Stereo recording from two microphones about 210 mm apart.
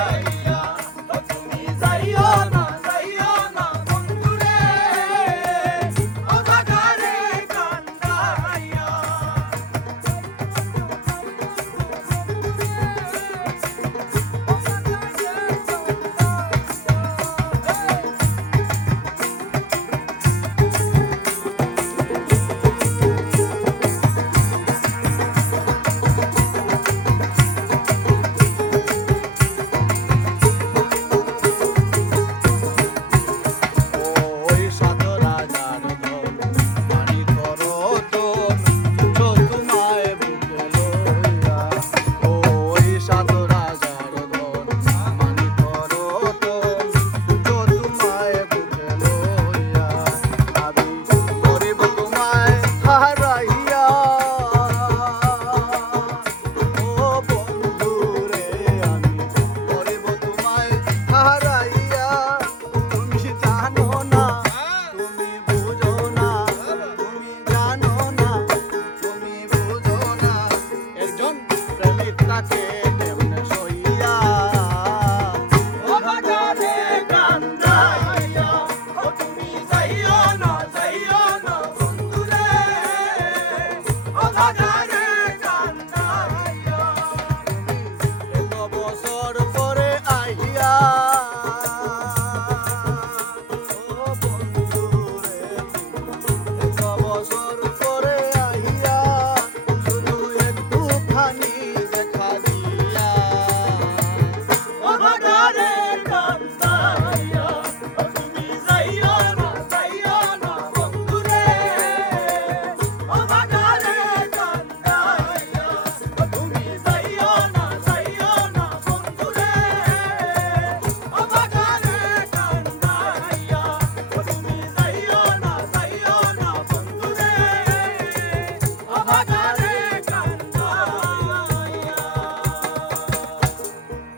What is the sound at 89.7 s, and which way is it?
Music, 25° left (ahead or behind).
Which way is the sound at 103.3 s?
60° left (ahead or behind).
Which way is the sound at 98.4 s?
40° left (ahead or behind).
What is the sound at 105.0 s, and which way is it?
Music, 35° left (ahead or behind).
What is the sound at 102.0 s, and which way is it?
Music, 55° left (ahead or behind).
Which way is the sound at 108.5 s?
30° left (ahead or behind).